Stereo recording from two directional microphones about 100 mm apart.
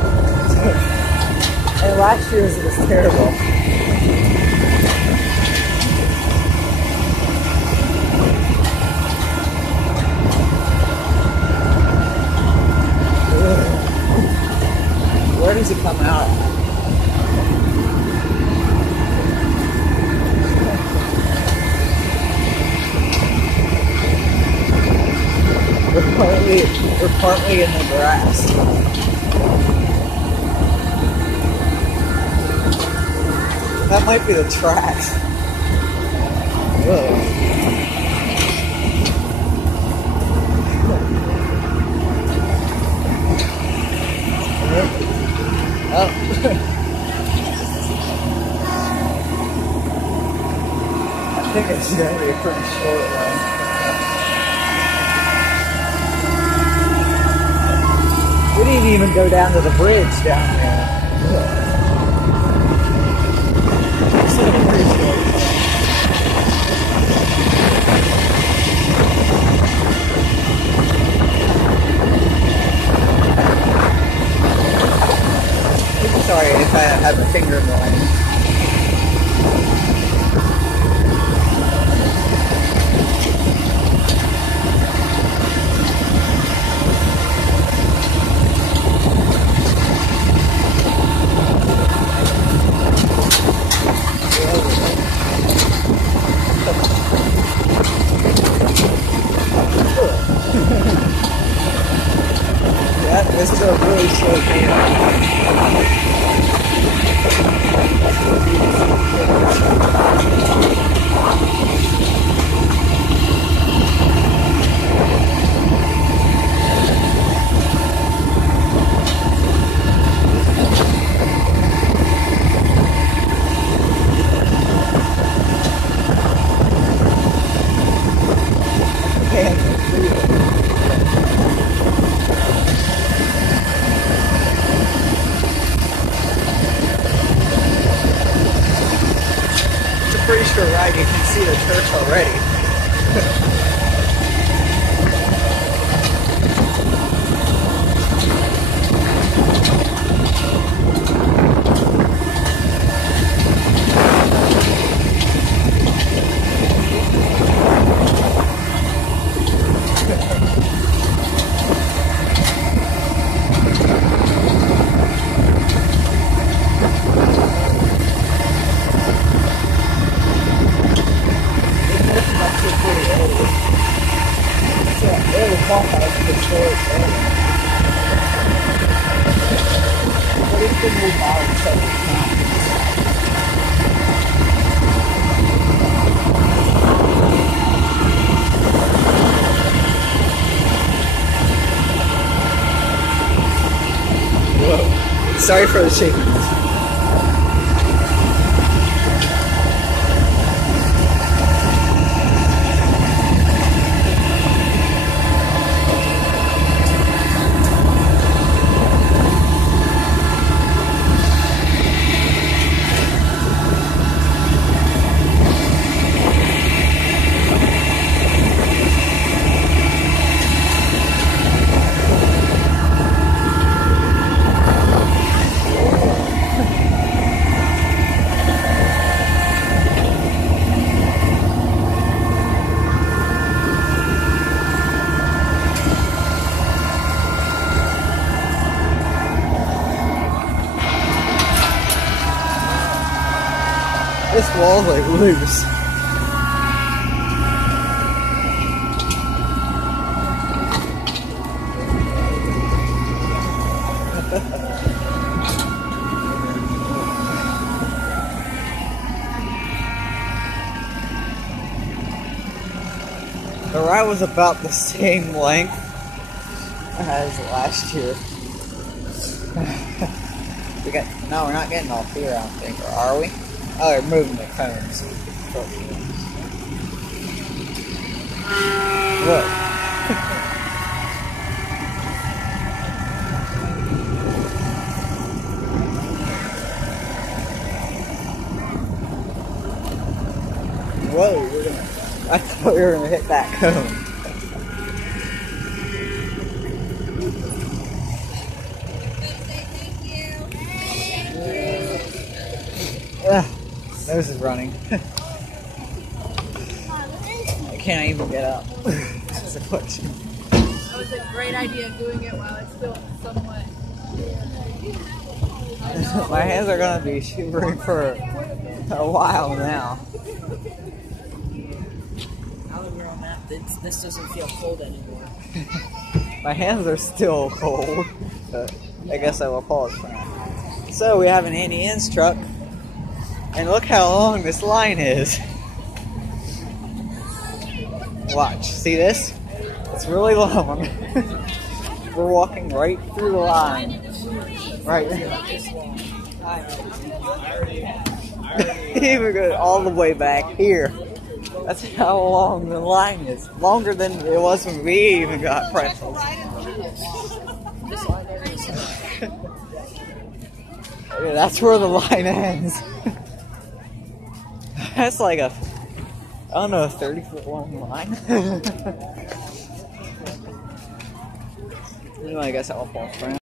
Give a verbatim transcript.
And last year's was terrible. Where does it come out? We're partly, we're partly in the grass. That might be the tracks. Ugh. Oh. I think it's going to be a pretty short one. We didn't even go down to the bridge down there. It's a pretty short one. Sorry if I have a finger in the lane. Yeah, this is a really slow game. Pretty sure ride, you can see the church already. Whoa. Sorry for the shaking. This wall's like loose. The ride was about the same length as last year. we got no, we're not getting all three, I don't think, or are we? Oh, they're moving the cones. Look. Whoa, we're gonna, I thought we were gonna hit that cone. Ugh. Nose is running. I can't even get up. That's a question. That was a great idea doing it while it's still somewhat. My hands are gonna be shivering for a while now. Now that we're on that, this doesn't feel cold anymore. My hands are still cold, but I guess I will pause for now. So we have an Auntie Anne's truck. And look how long this line is. Watch, see this? It's really long. We're walking right through the line. Right. Even go all the way back here. That's how long the line is. Longer than it was when we even got pretzels. That's where the line ends. That's like a, I don't know, a thirty foot long line. Anyway, I guess I'll fall for now.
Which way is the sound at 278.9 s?
15° right (ahead or behind).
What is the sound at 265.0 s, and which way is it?
Speech, 15° left (ahead or behind).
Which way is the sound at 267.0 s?
10° right (ahead or behind).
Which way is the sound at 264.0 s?
Centre (ahead or behind).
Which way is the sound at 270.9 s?
15° left (ahead or behind).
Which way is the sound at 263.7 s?
10° left (ahead or behind).